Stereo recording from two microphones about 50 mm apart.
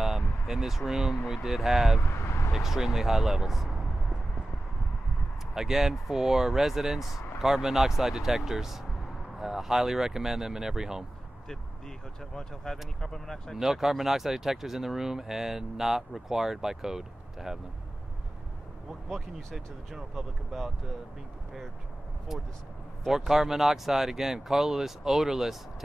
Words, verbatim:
Um, in this room, we did have extremely high levels. Again, for residents, carbon monoxide detectors, uh, highly recommend them in every home. Did the hotel, motel have any carbon monoxide No detectors? Carbon monoxide detectors in the room, and not required by code to have them. What, what can you say to the general public about uh, being prepared for this? For carbon monoxide, again, colorless, odorless.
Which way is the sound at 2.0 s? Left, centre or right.
Left.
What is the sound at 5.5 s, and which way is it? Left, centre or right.
Speech, centre.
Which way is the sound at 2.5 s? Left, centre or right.
Centre.